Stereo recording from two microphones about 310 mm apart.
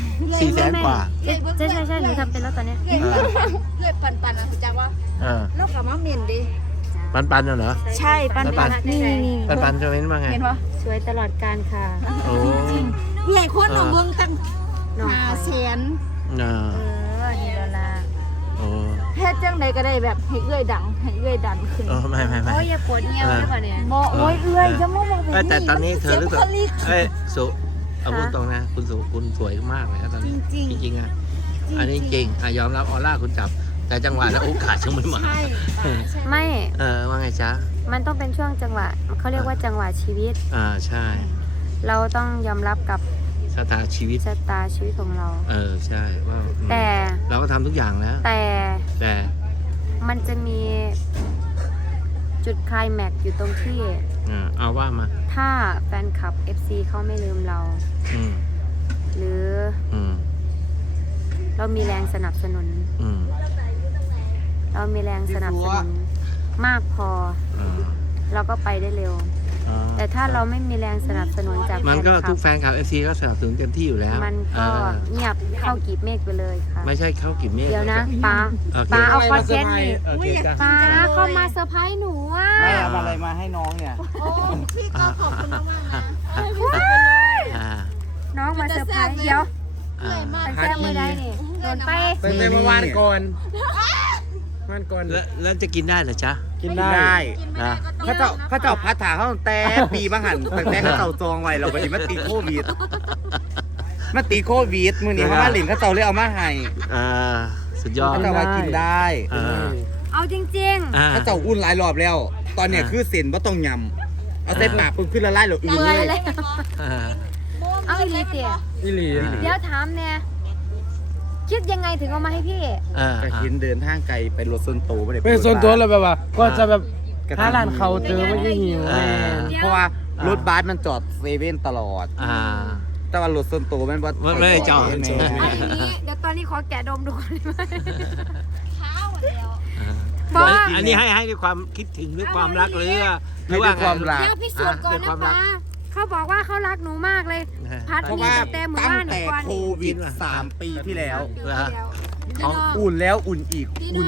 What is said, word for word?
สี่แสนกว่าใช่ใช่ใช่หนูทำเป็นแล้วตอนนี้เลยปันปันอ่ะคุณจ้าว่าแล้วกับมะเมียนดิปันปันเหรอใช่ปันปันนี่นี่ปันปันจะเป็นว่าไงเห็นปะสวยตลอดกาลค่ะโอ้ใหญ่คนหนุ่มเมืองตั้งห้าแสนเออนี่ละละแค่จังใดก็ได้แบบให้เอื้อยดังให้เอื้อยดันขึ้นโอ้ไม่ไม่ไม่โอ้ยอย่าปวดเงี้ยวได้ป่ะเนี่ยโมโอ้ยเอื้อยจะโมโมเป็นแต่ตอนนี้เธอรู้สึกเอ้ยสุเอาพูดตรงนะคุณสุคุณสวยมากเลยนะตอนนี้จริงจริงอ่ะอันนี้จริงอ่ะยอมรับออร่าคุณจับแต่จังหวะและโอกาสยังไม่มาไม่เออว่าไงจ๊ะมันต้องเป็นช่วงจังหวะเขาเรียกว่าจังหวะชีวิตอ่าใช่เราต้องยอมรับกับชะตาชีวิตชะตาชีวิตของเราเออใช่ว่าแต่เราก็ทำทุกอย่างแล้วแต่แต่มันจะมีจุดไคลแม็กซ์อยู่ตรงที่อ่าเอาว่ามาถ้าแฟนคลับ เอฟ ซี เขาไม่ลืมเราอืมหรืออืมเรามีแรงสนับสนุนอืมเรามีแรงสนับสนุนมากพอเราก็ไปได้เร็วแต่ถ้าเราไม่มีแรงสนับสนุนจากมันก็ทุกแฟนคลับ เอฟ ซี ก็สนับสนุนเต็มที่อยู่แล้วมันก็เงียบเข้ากีบเมฆไปเลยค่ะไม่ใช่เข้ากีบเมฆเดี๋ยวนะป้าป้าเอาคอนเทนต์นี่ป้าเข้ามาเซอร์ไพรส์หนูอ่ะไม่เอาอะไรมาให้น้องเนี่ยโอ้พี่ก็ขอบคุณมากนะน้องมาเซอร์ไพรส์เดี๋ยวมันแซ่บไม่ได้นี่โดนไปเป็นเมื่อวานก่อนมันก่อนแล้วจะกินได้เหรอจ๊ะกินได้นะข้าเจ้าข้าเจ้าพัดถาเขาแต่ปีบางหันแต่แต่ข้าเจ้าจองไว้เราไปมาตีโควิดมาตีโควิดมือนี้เขามาหลิงข้าเจ้าเลยเอามาให้อ่าสุดยอดข้าเจ้าว่ากินได้เอาจริงๆข้าเจ้าอุ่นหลายรอบแล้วตอนเนี้ยคือเส้นว่าต้องยำเอาเส้นปากปุ๊บขึ้นละลายหรืออื่นเลยเอาอีหลีเตี๋ยอีหลีเดี๋ยวถามเนี่ยคิดยังไงถึงเอามาให้พี่กระถินเดินทางไกลไปรถส่วนตัวไม่ได้เป็นส่วนตัวเลยแบบว่าก็จะแบบถ้าร้านเขาเจอไม่ได้หิวเพราะว่ารถบัสมันจอดเซเว่นตลอดแต่ว่ารถส่วนตัวมันไม่ได้จอดอันนี้เดี๋ยวตอนนี้ขอแกะดมดูก่อนได้ไหมข้าวแล้วอันนี้ให้ให้ด้วยความคิดถึงด้วยความรักหรือหรือว่าความรักแล้วพี่ส่วนก่อนนะคะเขาบอกว่าเขารักหนูมากเลยพัดมีแต่หมู่บ้านตั้งแต่โควิดสามปีที่แล้วอุ่นแล้วอุ่นอีก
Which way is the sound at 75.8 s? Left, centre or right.
Centre.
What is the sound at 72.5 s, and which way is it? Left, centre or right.
Speech, left.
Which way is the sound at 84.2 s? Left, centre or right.
Right.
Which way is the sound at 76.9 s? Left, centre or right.
Centre.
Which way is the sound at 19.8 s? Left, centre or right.
Centre.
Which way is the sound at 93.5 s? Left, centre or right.
Centre.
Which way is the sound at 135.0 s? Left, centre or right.
Left.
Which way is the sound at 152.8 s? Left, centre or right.
Centre.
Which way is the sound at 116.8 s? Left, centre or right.
Centre.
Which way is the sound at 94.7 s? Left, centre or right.
Left.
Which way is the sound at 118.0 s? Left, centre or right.
Centre.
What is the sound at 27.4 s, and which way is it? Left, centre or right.
Speech, centre.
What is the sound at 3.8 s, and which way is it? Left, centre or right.
Speech, right.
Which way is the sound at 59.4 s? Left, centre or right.
Centre.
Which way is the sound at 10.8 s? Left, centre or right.
Left.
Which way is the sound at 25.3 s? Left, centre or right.
Centre.